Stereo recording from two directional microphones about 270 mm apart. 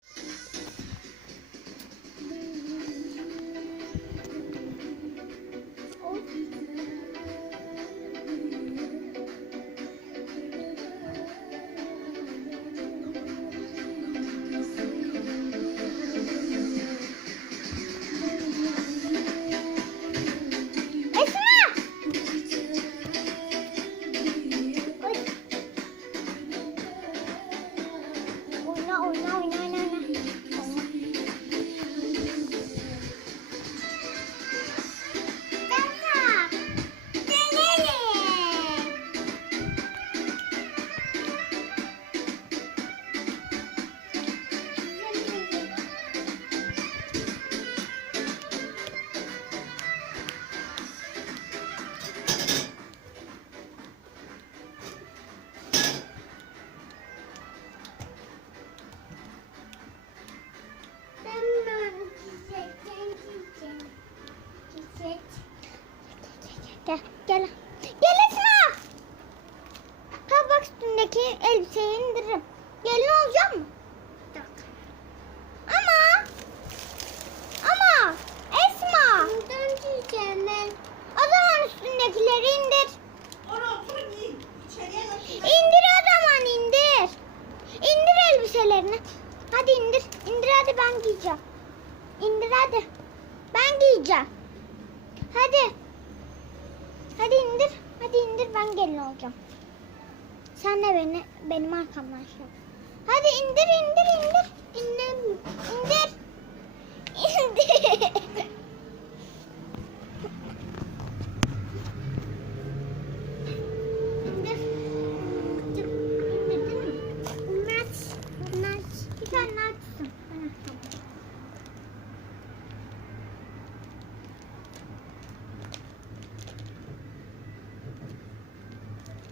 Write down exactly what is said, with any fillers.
Gel, gel. Gel Esma. Kalk bak üstündeki elbiseyi indiririm. Gelin olacak mı? Yok. Ama. Ama. Esma. Bundan diyeceğim ben. O zaman üstündekileri indir. Onu otur giy. İçeriye götür. İndir o zaman indir. İndir elbiselerini. Hadi indir. İndir hadi ben giyeceğim. İndir hadi. Ben giyeceğim. Hadi. Hadi indir. Hadi indir ben gelin olacağım. Sen de beni benim arkamdan şey. Hadi indir indir indir. İndir. İndir. İndir. İndir. İndirdin mi? Naç. Naç. Bir tane açsın.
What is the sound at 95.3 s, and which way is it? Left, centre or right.
A child's voice, centre.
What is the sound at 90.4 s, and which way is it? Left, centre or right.
A child's voice, centre.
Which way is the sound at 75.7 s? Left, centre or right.
Centre.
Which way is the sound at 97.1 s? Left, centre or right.
Right.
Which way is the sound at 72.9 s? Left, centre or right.
Centre.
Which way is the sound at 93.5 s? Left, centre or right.
Centre.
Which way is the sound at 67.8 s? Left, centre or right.
Centre.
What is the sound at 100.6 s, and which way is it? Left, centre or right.
A child's voice, centre.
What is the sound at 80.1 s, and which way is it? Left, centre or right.
Child singing, centre.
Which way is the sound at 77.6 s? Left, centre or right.
Centre.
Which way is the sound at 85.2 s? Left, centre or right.
Right.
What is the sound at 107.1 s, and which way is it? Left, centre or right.
A child's voice, right.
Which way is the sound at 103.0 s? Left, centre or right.
Centre.